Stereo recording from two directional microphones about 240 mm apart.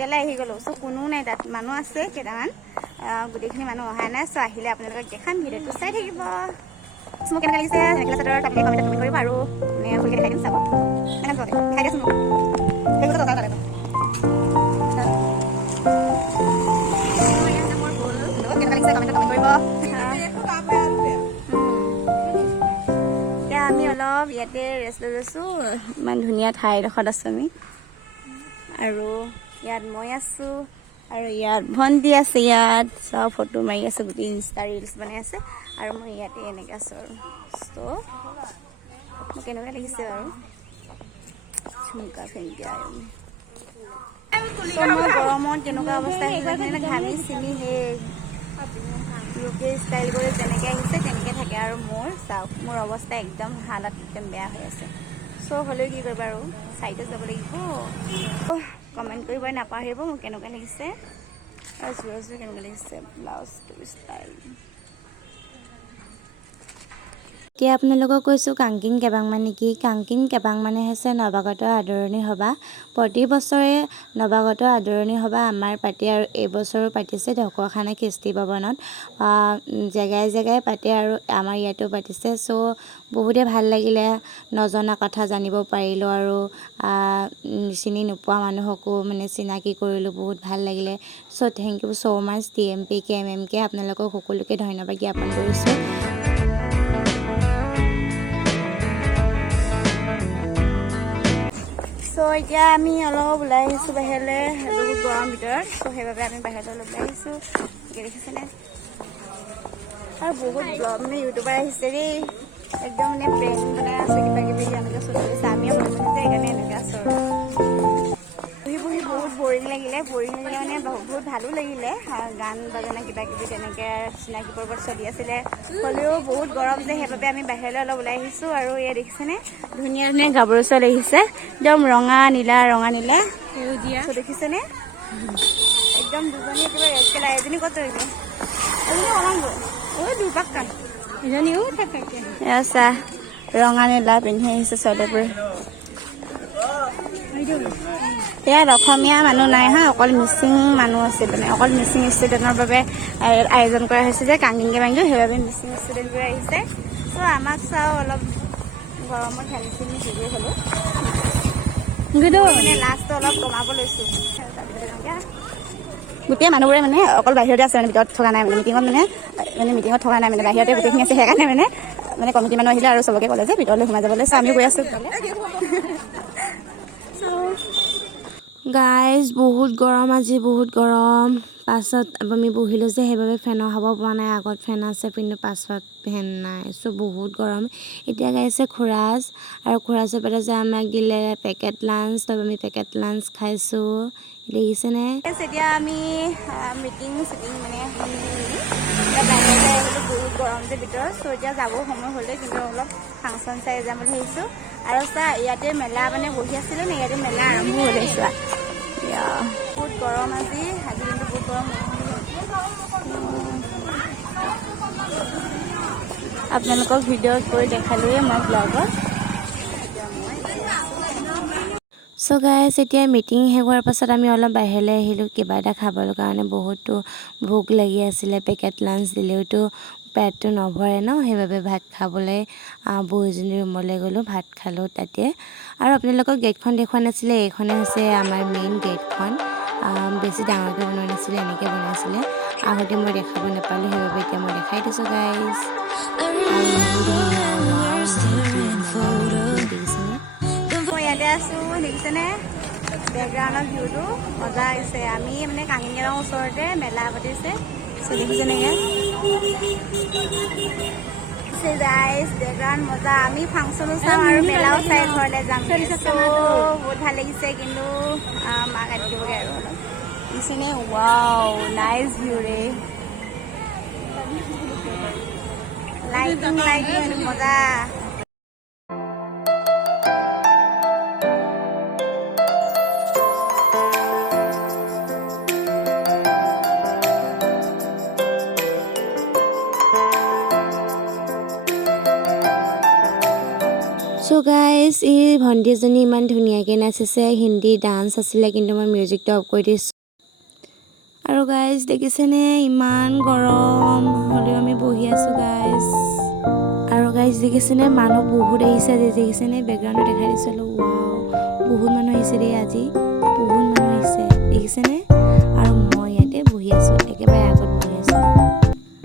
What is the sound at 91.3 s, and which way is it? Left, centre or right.
A woman's voice, right.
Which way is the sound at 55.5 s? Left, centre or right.
Centre.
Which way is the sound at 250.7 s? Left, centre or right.
Centre.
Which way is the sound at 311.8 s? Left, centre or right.
Right.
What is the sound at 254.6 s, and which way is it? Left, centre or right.
A woman's voice, centre.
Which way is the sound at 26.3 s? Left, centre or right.
Centre.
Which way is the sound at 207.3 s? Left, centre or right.
Left.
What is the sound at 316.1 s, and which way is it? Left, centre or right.
Music, right.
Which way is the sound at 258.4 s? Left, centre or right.
Centre.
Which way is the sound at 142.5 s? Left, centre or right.
Centre.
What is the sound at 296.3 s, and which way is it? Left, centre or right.
A woman's voice, right.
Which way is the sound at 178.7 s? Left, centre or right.
Right.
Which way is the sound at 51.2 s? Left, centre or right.
Centre.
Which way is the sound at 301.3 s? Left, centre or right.
Right.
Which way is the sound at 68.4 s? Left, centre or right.
Right.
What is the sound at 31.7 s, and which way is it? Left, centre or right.
A woman's voice, centre.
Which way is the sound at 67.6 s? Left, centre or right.
Right.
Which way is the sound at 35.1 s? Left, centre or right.
Centre.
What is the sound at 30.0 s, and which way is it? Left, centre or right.
A woman's voice, centre.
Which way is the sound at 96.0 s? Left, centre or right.
Centre.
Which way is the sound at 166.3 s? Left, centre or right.
Centre.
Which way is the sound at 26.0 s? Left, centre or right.
Centre.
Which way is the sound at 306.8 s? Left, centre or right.
Right.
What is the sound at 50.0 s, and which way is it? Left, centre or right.
Speech, left.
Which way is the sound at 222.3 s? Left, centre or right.
Right.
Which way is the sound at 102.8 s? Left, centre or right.
Centre.